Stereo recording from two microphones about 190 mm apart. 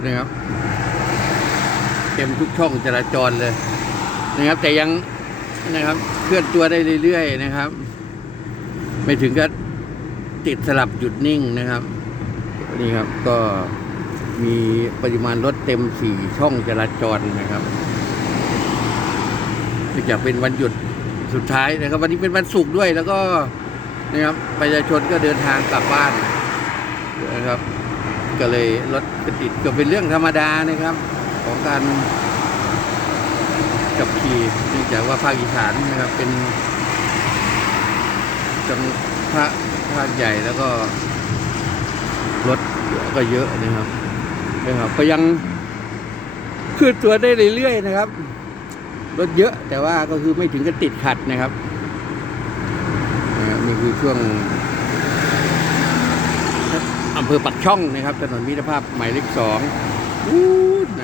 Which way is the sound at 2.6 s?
Centre (ahead or behind).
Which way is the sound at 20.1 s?
Centre (ahead or behind).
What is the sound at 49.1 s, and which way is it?
Speech, 15° right (ahead or behind).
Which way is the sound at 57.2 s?
5° left (ahead or behind).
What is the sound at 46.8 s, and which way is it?
Speech, 10° right (ahead or behind).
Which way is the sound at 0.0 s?
Centre (ahead or behind).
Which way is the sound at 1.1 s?
50° left (ahead or behind).